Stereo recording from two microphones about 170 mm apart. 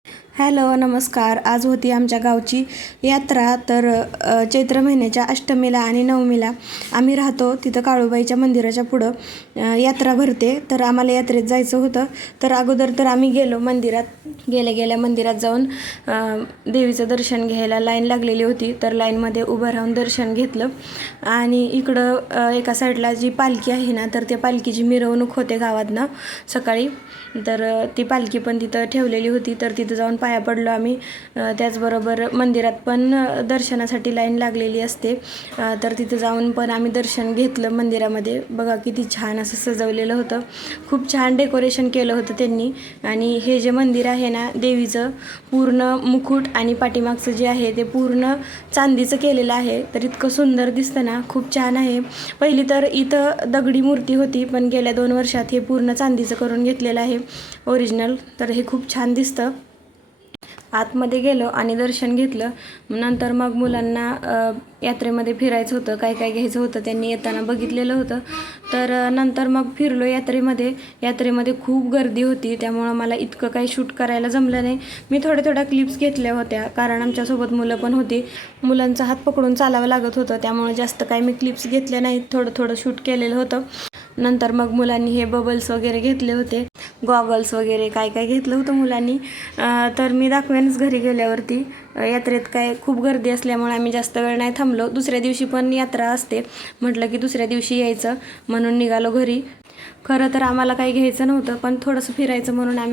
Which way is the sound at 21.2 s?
15° right (ahead or behind).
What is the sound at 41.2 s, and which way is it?
A woman's voice, 10° right (ahead or behind).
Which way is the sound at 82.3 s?
10° right (ahead or behind).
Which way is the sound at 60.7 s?
10° right (ahead or behind).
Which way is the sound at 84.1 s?
20° right (ahead or behind).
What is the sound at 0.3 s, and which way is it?
A woman's voice, 25° right (ahead or behind).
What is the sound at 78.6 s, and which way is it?
A woman's voice, 20° right (ahead or behind).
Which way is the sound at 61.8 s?
10° right (ahead or behind).